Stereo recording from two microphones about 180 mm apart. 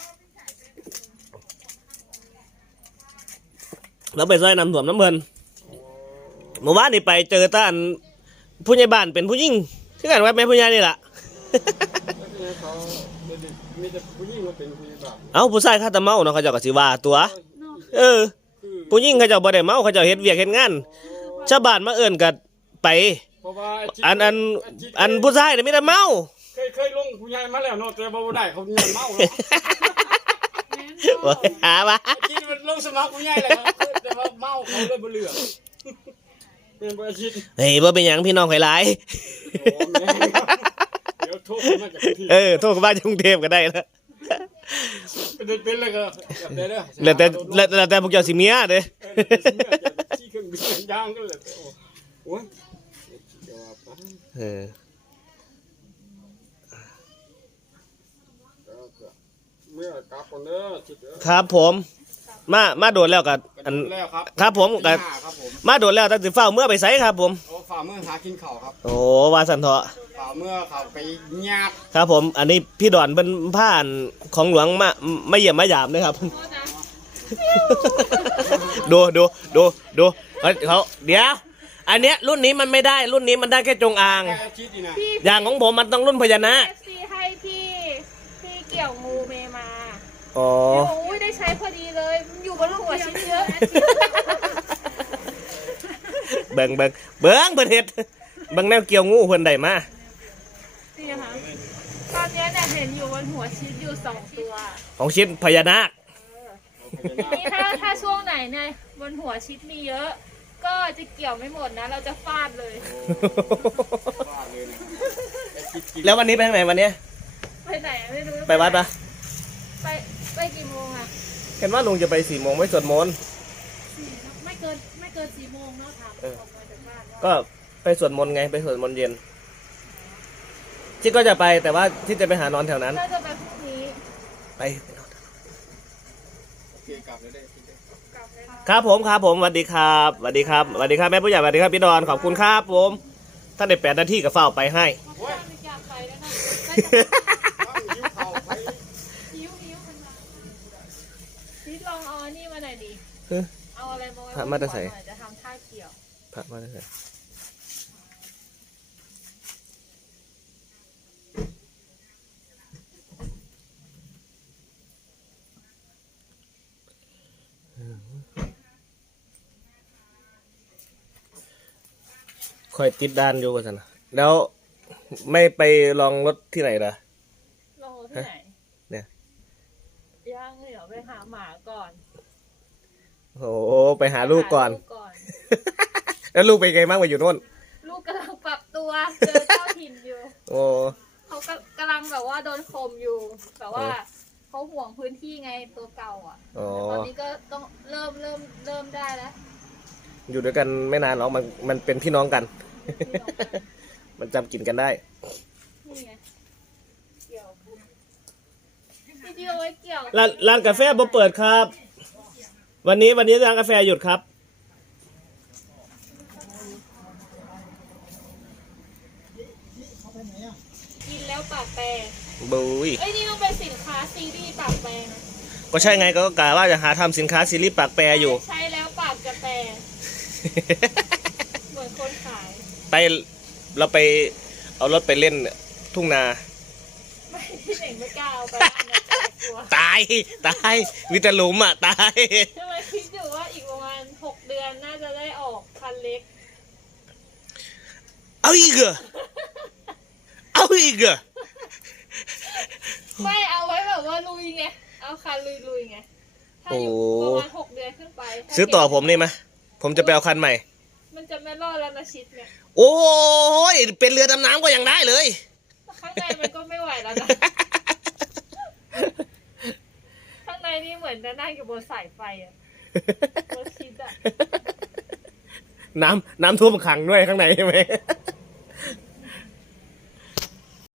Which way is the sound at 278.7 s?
15° right (ahead or behind).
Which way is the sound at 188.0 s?
Centre (ahead or behind).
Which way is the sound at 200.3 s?
20° right (ahead or behind).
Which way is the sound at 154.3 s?
15° right (ahead or behind).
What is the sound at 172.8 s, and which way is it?
Speech, 25° right (ahead or behind).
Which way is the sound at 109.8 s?
15° right (ahead or behind).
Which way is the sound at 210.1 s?
30° right (ahead or behind).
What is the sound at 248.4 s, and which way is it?
Speech, 10° right (ahead or behind).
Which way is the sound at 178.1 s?
15° right (ahead or behind).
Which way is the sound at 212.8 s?
30° right (ahead or behind).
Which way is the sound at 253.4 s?
Centre (ahead or behind).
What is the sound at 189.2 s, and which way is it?
Speech, 15° right (ahead or behind).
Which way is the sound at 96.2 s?
5° right (ahead or behind).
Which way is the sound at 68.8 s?
20° left (ahead or behind).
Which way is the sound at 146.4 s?
15° right (ahead or behind).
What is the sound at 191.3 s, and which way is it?
Speech, centre (ahead or behind).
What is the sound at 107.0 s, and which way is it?
Speech, 10° right (ahead or behind).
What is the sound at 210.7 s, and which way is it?
A man's voice, 35° right (ahead or behind).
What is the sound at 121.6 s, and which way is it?
Speech, 10° right (ahead or behind).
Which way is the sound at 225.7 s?
10° right (ahead or behind).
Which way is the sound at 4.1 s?
25° right (ahead or behind).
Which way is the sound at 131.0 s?
10° right (ahead or behind).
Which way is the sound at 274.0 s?
15° right (ahead or behind).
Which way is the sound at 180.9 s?
10° right (ahead or behind).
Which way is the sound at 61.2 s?
10° left (ahead or behind).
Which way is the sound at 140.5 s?
5° right (ahead or behind).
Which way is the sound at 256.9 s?
20° right (ahead or behind).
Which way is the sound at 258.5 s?
15° right (ahead or behind).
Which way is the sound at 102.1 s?
15° right (ahead or behind).